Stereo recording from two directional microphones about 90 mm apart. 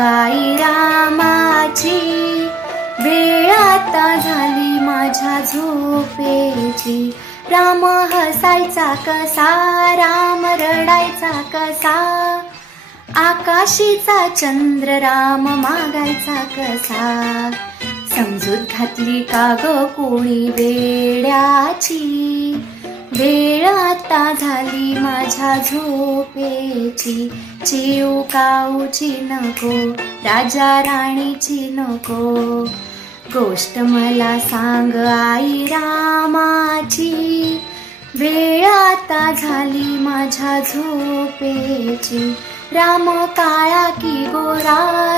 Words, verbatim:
आई रामाची वेळ आता झाली माझ्या झोपेची. राम हसायचा कसा, राम रडायचा कसा, आकाशीचा चंद्र राम मागायचा कसा. समजूत घातली का ग कोणी वेड्याची, वेळ आता झाली माझ्या झोपेची. चिवकाऊची नको, राजा राणीची नको, गोष्ट मला सांग आई रामाची. वेळ आता झाली माझ्या झोपेची. राम काळा की गोरा,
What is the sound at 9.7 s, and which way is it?
Music, 20° left (ahead or behind).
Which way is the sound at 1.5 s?
35° left (ahead or behind).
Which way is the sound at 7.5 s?
35° left (ahead or behind).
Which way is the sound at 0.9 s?
20° left (ahead or behind).